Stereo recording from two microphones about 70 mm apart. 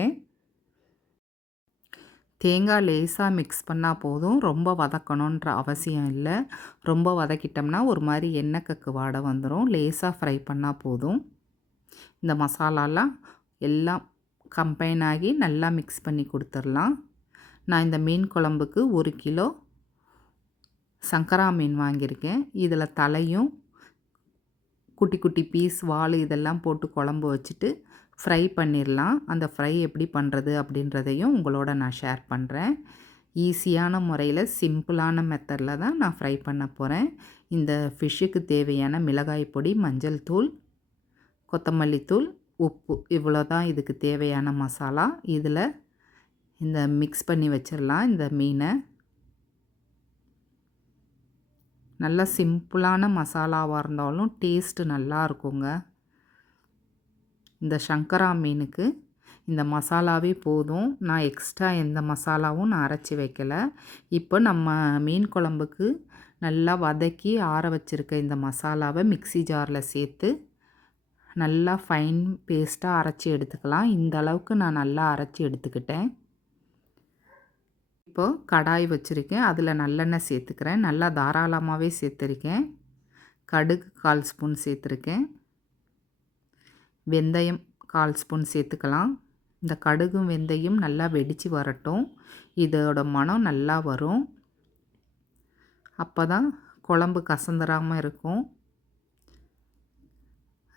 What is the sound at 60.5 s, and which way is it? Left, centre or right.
Speech, left.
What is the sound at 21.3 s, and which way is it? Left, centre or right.
Speech, left.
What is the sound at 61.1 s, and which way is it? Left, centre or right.
A woman's voice, left.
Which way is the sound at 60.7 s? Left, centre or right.
Centre.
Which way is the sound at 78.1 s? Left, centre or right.
Left.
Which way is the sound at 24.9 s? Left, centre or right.
Left.